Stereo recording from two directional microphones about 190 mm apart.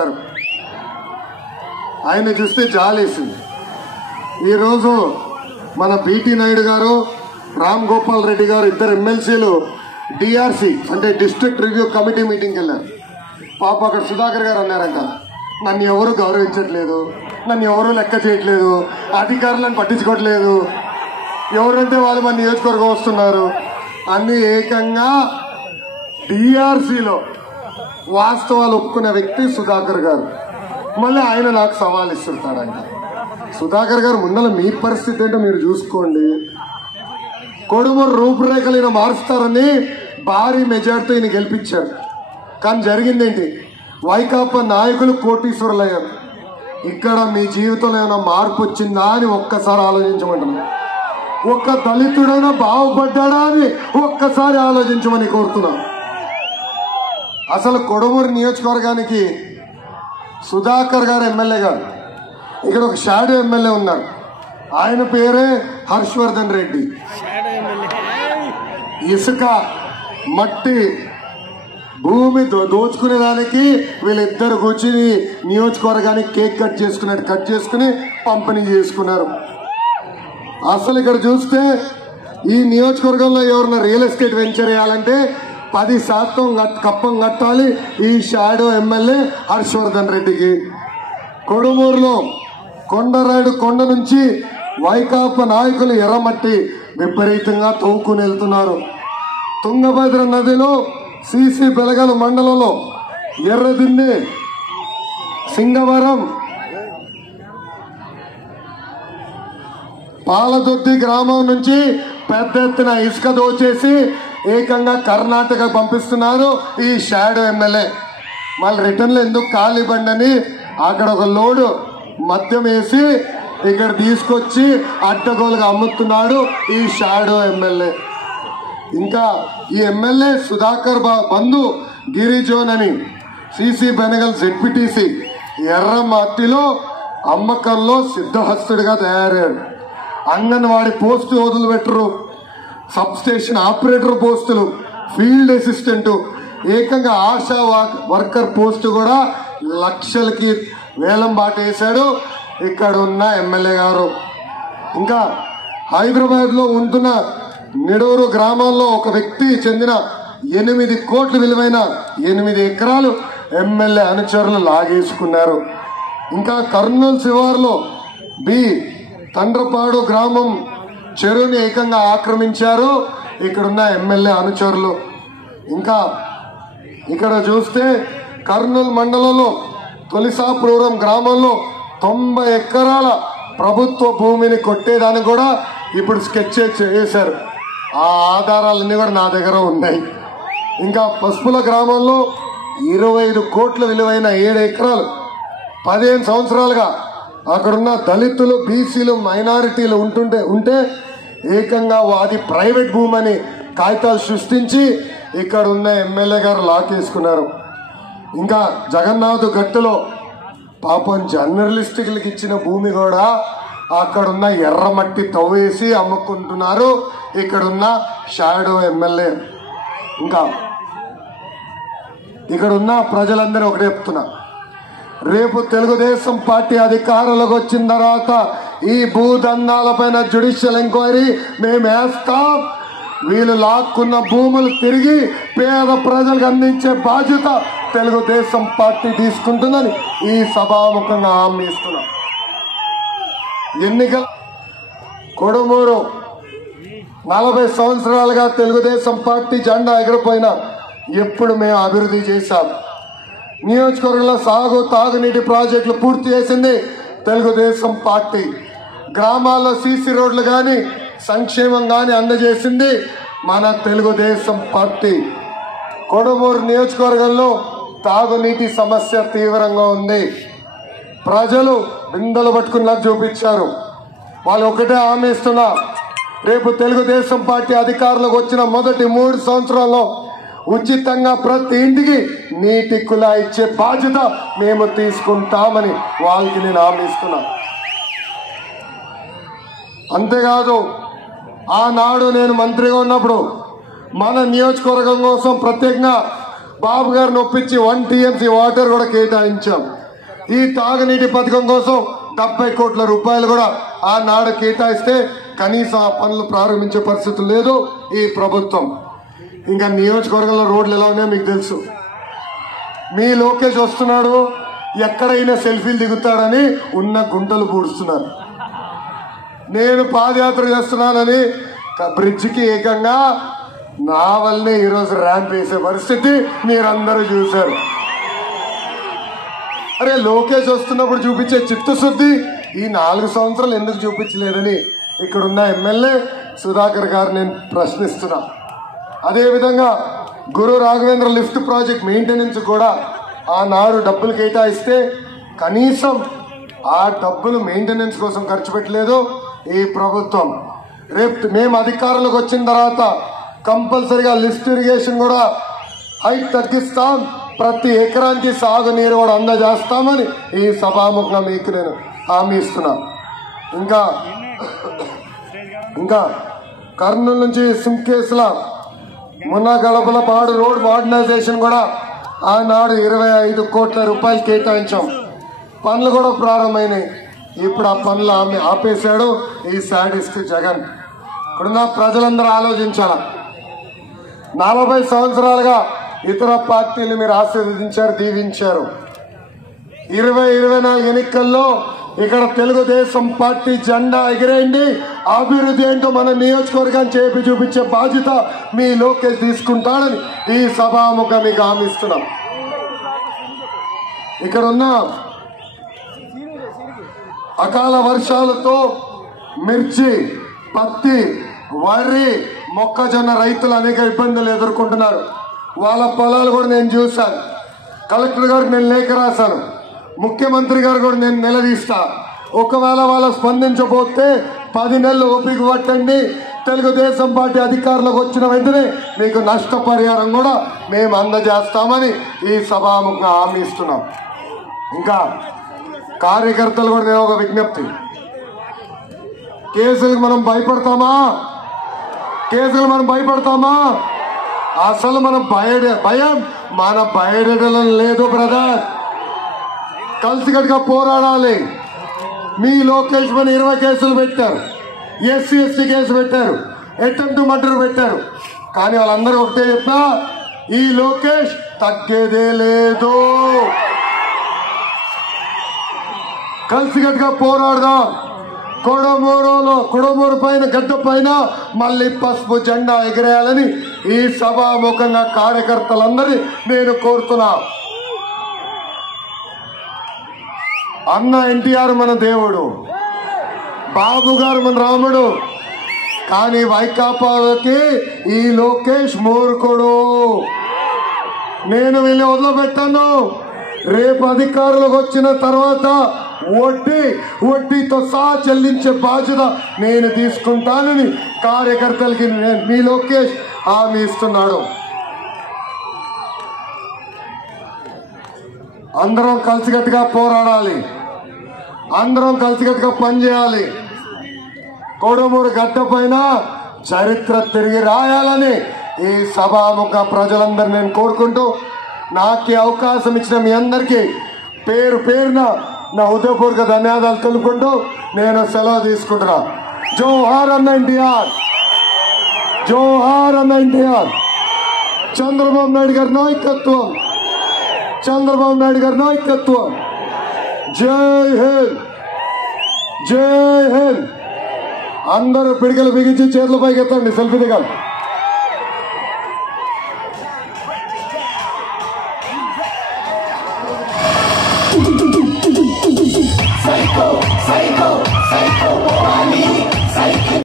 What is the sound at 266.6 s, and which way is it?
A man's voice, 20° left (ahead or behind).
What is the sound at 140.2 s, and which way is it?
Speech, 20° left (ahead or behind).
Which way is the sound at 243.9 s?
20° left (ahead or behind).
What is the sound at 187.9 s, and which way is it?
A man's voice, 20° left (ahead or behind).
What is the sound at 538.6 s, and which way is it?
A man's voice, 20° left (ahead or behind).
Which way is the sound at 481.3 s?
20° left (ahead or behind).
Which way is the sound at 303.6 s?
20° left (ahead or behind).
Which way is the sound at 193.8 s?
20° left (ahead or behind).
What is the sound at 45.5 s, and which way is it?
A man's voice, 20° left (ahead or behind).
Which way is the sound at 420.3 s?
20° left (ahead or behind).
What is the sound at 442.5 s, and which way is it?
A man's voice, 20° left (ahead or behind).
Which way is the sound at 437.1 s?
20° left (ahead or behind).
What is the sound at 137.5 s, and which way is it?
A man's voice, 25° left (ahead or behind).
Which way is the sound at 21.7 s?
20° left (ahead or behind).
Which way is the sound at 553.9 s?
20° left (ahead or behind).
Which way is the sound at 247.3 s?
20° left (ahead or behind).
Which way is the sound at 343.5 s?
20° left (ahead or behind).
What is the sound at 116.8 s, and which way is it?
A man's voice, 20° left (ahead or behind).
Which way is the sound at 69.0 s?
25° left (ahead or behind).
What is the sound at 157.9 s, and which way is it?
Speech, 20° left (ahead or behind).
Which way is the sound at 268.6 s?
20° left (ahead or behind).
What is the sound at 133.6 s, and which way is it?
A man's voice, 20° left (ahead or behind).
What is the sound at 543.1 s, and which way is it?
A man's voice, 20° left (ahead or behind).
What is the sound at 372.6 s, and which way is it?
A man's voice, 25° left (ahead or behind).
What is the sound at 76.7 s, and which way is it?
Speech, 20° left (ahead or behind).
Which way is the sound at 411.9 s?
20° left (ahead or behind).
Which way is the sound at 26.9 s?
25° left (ahead or behind).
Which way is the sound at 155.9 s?
20° left (ahead or behind).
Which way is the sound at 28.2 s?
20° left (ahead or behind).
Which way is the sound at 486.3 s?
20° left (ahead or behind).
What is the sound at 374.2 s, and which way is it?
A man's voice, 20° left (ahead or behind).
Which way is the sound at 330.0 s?
20° left (ahead or behind).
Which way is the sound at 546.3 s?
25° left (ahead or behind).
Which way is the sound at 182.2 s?
25° left (ahead or behind).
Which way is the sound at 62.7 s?
25° left (ahead or behind).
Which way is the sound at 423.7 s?
20° left (ahead or behind).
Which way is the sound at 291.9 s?
20° left (ahead or behind).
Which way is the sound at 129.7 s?
25° left (ahead or behind).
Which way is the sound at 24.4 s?
25° left (ahead or behind).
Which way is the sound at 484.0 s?
20° left (ahead or behind).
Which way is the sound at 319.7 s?
20° left (ahead or behind).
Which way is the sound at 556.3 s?
20° left (ahead or behind).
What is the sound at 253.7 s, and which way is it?
A man's voice, 20° left (ahead or behind).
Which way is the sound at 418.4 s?
20° left (ahead or behind).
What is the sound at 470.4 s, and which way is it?
A man's voice, 20° left (ahead or behind).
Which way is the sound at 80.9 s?
25° left (ahead or behind).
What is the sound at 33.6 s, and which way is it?
A man's voice, 20° left (ahead or behind).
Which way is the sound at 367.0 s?
20° left (ahead or behind).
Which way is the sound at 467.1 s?
20° left (ahead or behind).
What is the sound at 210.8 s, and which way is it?
A man's voice, 20° left (ahead or behind).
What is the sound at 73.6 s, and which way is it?
Speech, 25° left (ahead or behind).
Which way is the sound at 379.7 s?
20° left (ahead or behind).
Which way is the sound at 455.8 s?
25° left (ahead or behind).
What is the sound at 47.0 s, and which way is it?
A man's voice, 20° left (ahead or behind).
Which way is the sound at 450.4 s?
20° left (ahead or behind).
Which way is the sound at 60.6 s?
20° left (ahead or behind).